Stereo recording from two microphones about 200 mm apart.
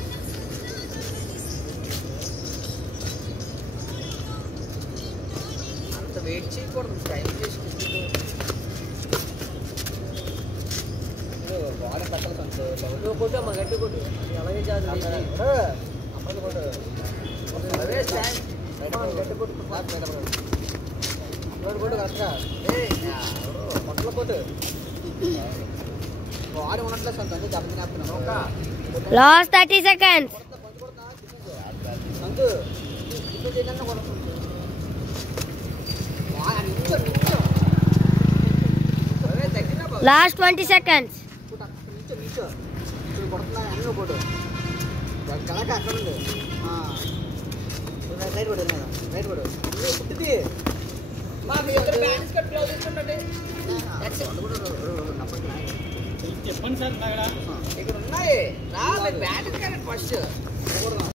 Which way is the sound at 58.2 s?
10° left (ahead or behind).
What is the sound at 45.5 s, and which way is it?
Speech, 15° right (ahead or behind).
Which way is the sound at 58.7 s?
5° right (ahead or behind).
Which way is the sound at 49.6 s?
15° left (ahead or behind).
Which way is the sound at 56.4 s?
30° right (ahead or behind).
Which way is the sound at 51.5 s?
30° right (ahead or behind).